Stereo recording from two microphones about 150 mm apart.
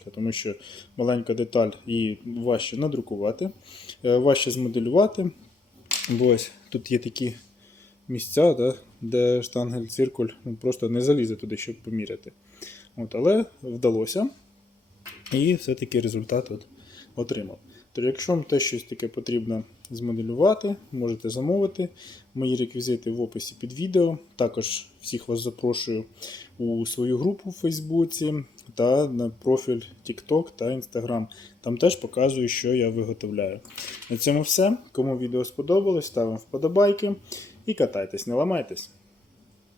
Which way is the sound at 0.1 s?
35° left (ahead or behind).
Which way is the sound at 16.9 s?
25° left (ahead or behind).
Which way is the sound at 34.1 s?
75° left (ahead or behind).